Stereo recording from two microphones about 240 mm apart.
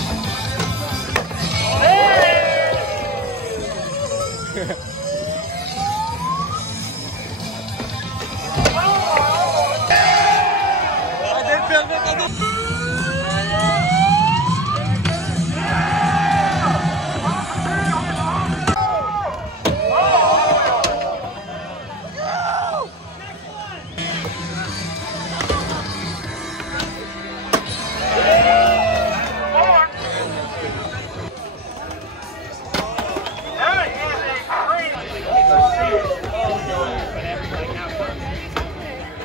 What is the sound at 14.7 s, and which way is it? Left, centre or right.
Music, centre.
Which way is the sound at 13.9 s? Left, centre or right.
Centre.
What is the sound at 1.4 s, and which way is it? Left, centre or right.
Music, right.